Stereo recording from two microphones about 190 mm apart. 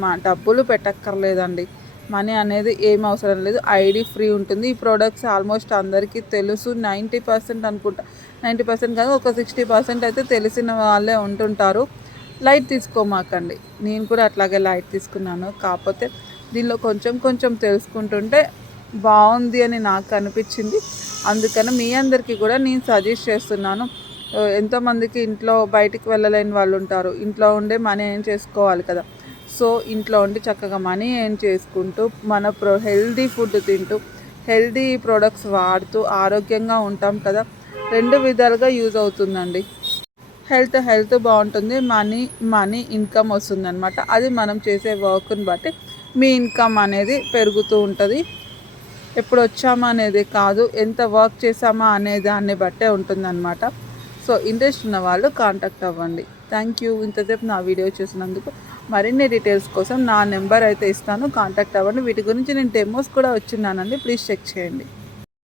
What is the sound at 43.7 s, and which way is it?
Speech, 25° left (ahead or behind).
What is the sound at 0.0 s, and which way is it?
A woman's voice, 25° left (ahead or behind).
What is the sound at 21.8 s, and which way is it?
Speech, 15° left (ahead or behind).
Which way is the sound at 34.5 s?
15° left (ahead or behind).